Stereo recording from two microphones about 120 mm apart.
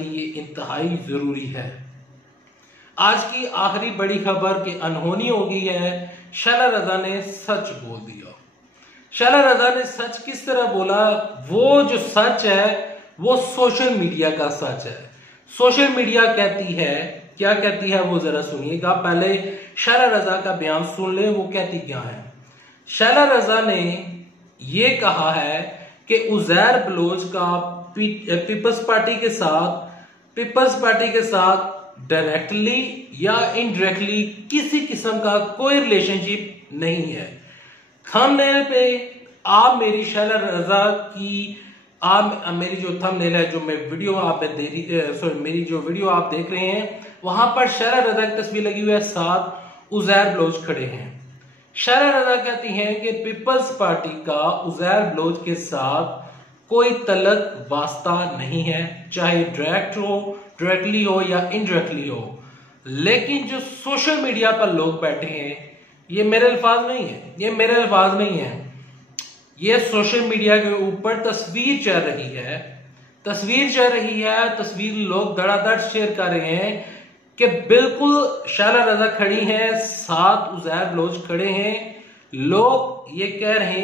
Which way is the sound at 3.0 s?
15° left (ahead or behind).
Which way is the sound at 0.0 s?
15° left (ahead or behind).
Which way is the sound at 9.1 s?
15° left (ahead or behind).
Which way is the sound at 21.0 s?
20° left (ahead or behind).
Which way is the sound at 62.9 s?
15° left (ahead or behind).